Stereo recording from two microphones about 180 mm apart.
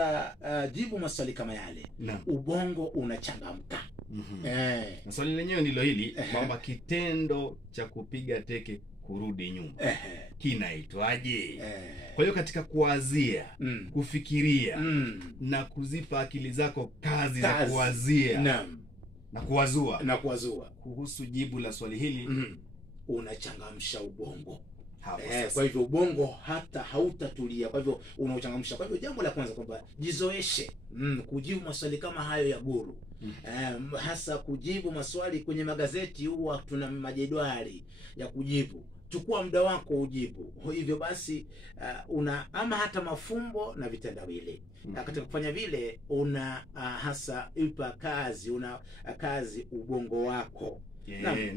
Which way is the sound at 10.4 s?
70° left (ahead or behind).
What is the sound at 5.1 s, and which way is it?
Speech, 65° left (ahead or behind).